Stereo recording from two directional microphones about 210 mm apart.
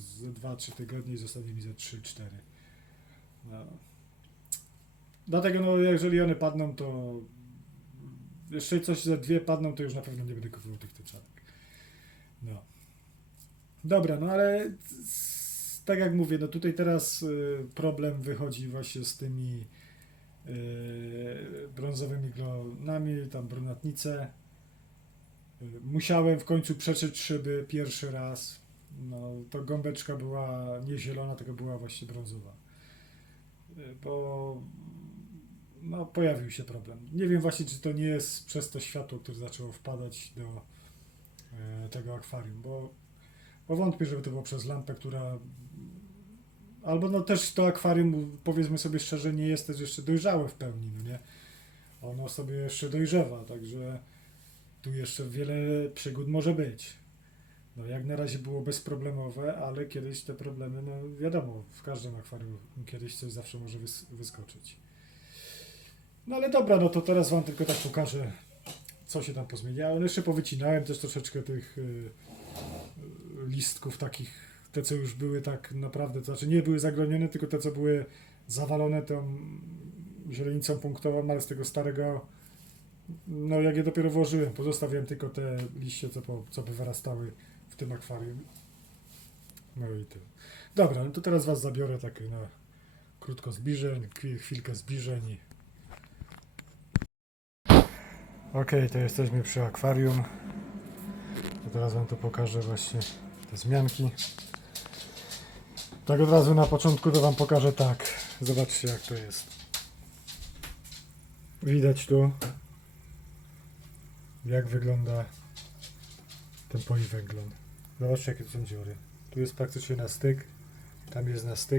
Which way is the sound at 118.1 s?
5° right (ahead or behind).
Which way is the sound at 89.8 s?
45° right (ahead or behind).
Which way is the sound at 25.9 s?
45° right (ahead or behind).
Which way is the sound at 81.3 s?
50° right (ahead or behind).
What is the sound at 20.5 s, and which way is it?
Mantra, 45° right (ahead or behind).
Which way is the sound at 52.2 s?
45° right (ahead or behind).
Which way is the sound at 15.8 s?
45° right (ahead or behind).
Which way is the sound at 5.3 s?
45° right (ahead or behind).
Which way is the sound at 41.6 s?
45° right (ahead or behind).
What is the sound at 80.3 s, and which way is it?
Speech, 50° right (ahead or behind).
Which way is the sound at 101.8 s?
15° left (ahead or behind).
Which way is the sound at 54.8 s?
40° right (ahead or behind).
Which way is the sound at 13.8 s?
45° right (ahead or behind).